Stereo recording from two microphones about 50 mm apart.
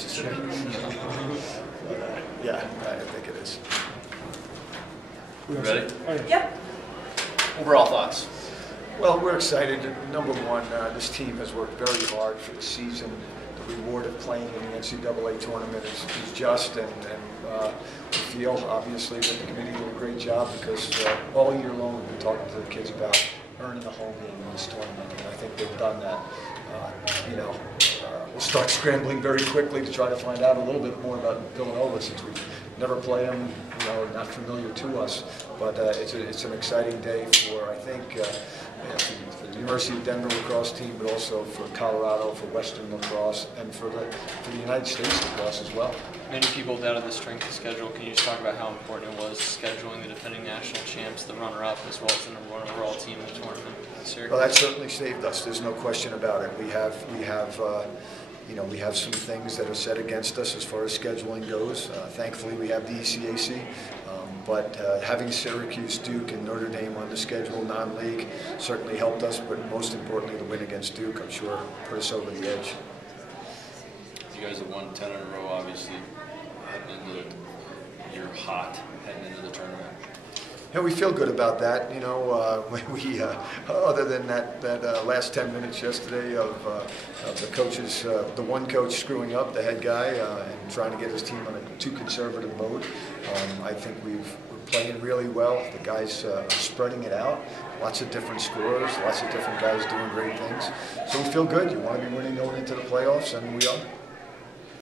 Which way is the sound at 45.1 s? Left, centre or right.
Centre.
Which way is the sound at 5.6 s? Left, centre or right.
Centre.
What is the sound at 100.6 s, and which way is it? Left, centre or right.
Speech, centre.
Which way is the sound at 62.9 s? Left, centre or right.
Centre.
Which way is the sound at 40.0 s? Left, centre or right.
Centre.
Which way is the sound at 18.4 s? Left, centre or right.
Centre.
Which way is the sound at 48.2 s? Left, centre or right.
Centre.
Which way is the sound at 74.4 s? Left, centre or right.
Centre.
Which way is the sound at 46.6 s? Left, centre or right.
Centre.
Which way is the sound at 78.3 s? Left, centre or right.
Centre.